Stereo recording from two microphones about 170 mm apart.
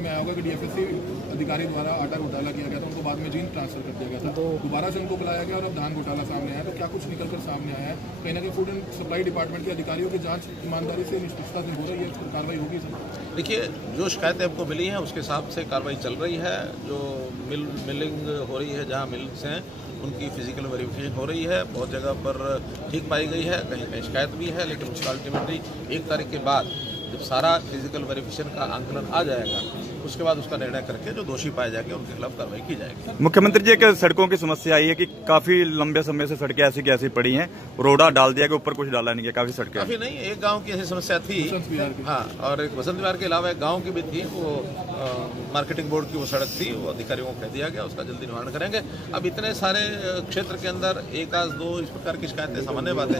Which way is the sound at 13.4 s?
Centre (ahead or behind).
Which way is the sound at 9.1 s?
60° left (ahead or behind).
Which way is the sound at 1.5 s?
60° left (ahead or behind).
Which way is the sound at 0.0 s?
55° left (ahead or behind).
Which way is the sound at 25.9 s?
5° left (ahead or behind).